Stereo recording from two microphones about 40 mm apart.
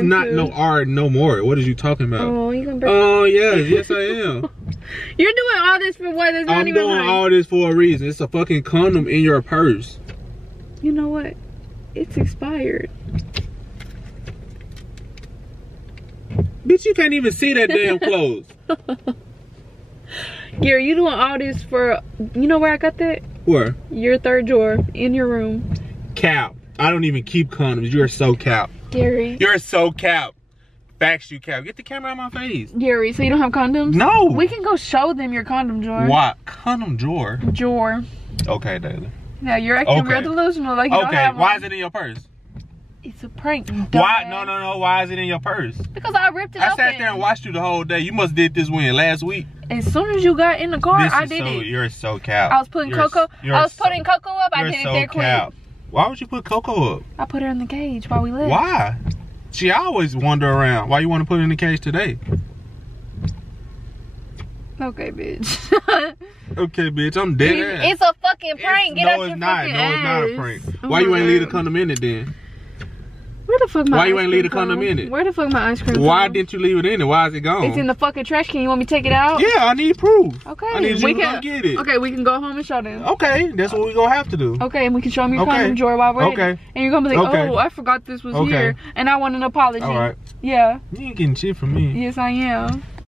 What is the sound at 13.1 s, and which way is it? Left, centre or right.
Vehicle, left.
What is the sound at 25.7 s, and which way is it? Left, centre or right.
A man's voice, centre.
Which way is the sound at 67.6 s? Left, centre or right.
Centre.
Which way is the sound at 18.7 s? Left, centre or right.
Centre.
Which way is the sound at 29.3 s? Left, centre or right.
Centre.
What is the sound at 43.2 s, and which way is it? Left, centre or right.
Speech, centre.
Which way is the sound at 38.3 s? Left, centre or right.
Left.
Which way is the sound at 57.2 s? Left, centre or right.
Centre.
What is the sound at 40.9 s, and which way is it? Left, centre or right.
A man's voice, centre.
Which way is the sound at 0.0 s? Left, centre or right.
Centre.